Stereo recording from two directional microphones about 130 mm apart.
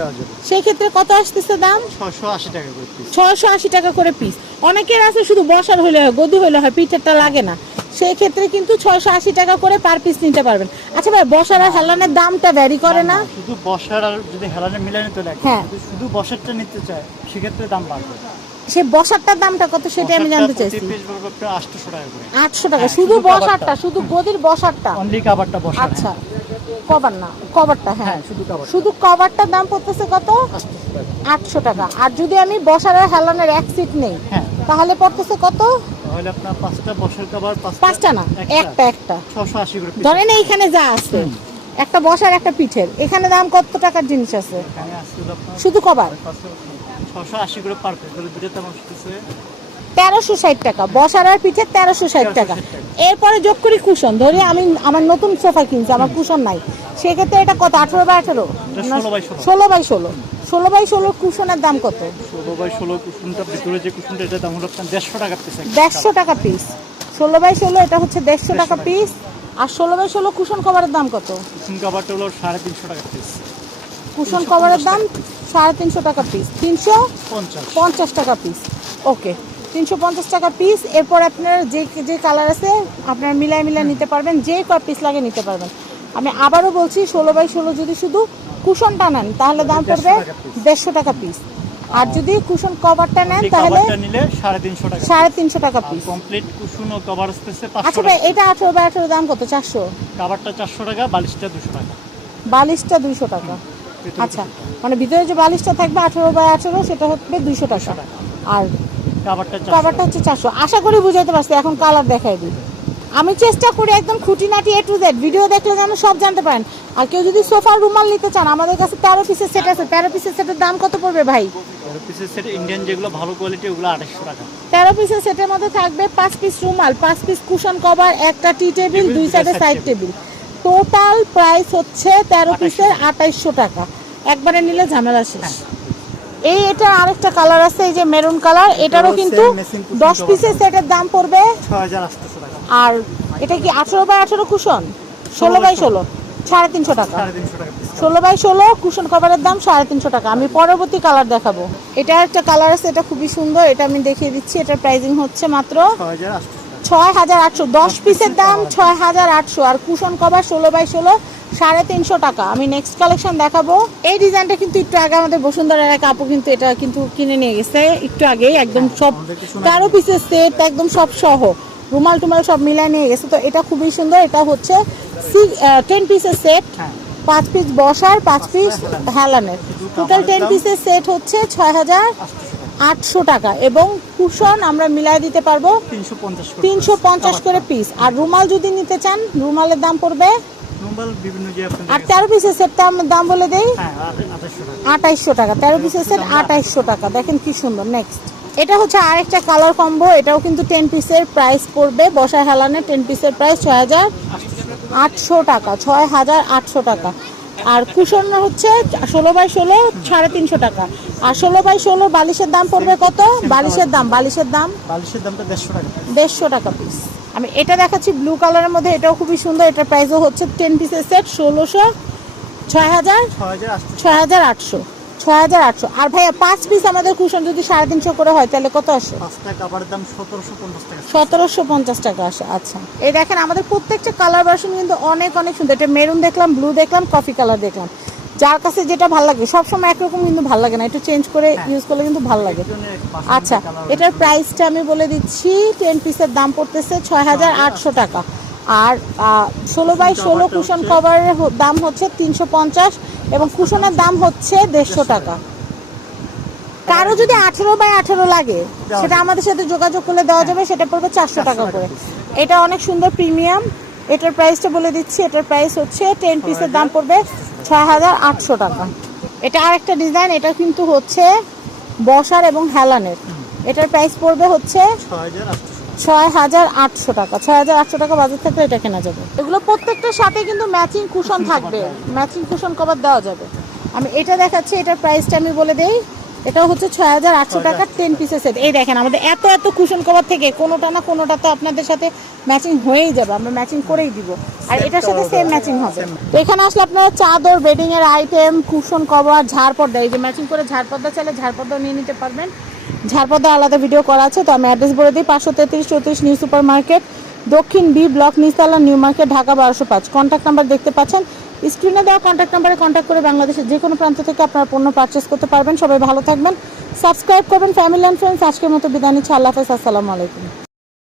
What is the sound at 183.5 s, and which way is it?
Speech, 40° right (ahead or behind).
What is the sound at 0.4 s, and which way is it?
Speech, 40° right (ahead or behind).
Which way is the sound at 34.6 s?
30° right (ahead or behind).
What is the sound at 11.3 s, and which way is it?
Speech, 55° right (ahead or behind).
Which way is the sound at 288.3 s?
45° right (ahead or behind).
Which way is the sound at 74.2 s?
40° right (ahead or behind).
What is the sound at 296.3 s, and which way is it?
Speech, 40° right (ahead or behind).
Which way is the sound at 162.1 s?
10° right (ahead or behind).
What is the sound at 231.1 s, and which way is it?
A woman's voice, 45° right (ahead or behind).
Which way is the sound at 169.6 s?
40° right (ahead or behind).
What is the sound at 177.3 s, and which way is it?
Speech, 30° right (ahead or behind).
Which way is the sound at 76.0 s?
35° right (ahead or behind).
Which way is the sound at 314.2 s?
35° right (ahead or behind).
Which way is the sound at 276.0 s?
30° right (ahead or behind).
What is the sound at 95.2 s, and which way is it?
Speech, 25° right (ahead or behind).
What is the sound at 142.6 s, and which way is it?
Speech, 15° right (ahead or behind).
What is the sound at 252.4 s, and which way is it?
Speech, 35° right (ahead or behind).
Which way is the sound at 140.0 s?
25° right (ahead or behind).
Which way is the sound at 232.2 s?
35° right (ahead or behind).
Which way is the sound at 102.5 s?
30° right (ahead or behind).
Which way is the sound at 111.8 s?
30° right (ahead or behind).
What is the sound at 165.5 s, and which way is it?
Speech, 35° right (ahead or behind).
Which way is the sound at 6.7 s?
45° right (ahead or behind).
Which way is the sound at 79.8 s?
20° right (ahead or behind).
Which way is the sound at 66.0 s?
20° right (ahead or behind).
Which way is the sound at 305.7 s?
90° right.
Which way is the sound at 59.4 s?
30° right (ahead or behind).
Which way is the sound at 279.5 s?
10° right (ahead or behind).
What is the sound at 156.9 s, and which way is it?
Speech, 20° right (ahead or behind).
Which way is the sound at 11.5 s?
40° right (ahead or behind).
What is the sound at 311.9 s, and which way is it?
Speech, 60° right (ahead or behind).